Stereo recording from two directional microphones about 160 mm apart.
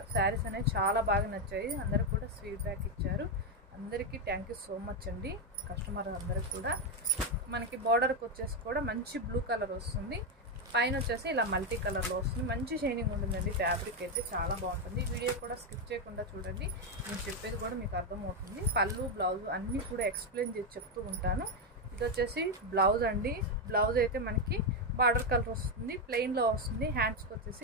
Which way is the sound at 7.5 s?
90° right.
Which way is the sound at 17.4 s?
90° right.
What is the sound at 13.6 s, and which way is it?
Speech, 90° right.